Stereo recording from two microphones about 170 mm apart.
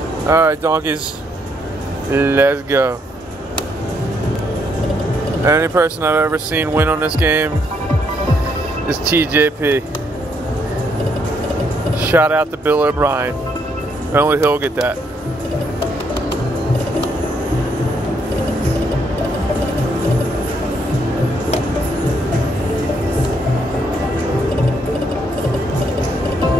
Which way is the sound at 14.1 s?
15° right (ahead or behind).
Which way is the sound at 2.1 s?
15° right (ahead or behind).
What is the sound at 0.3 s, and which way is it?
Speech, 15° right (ahead or behind).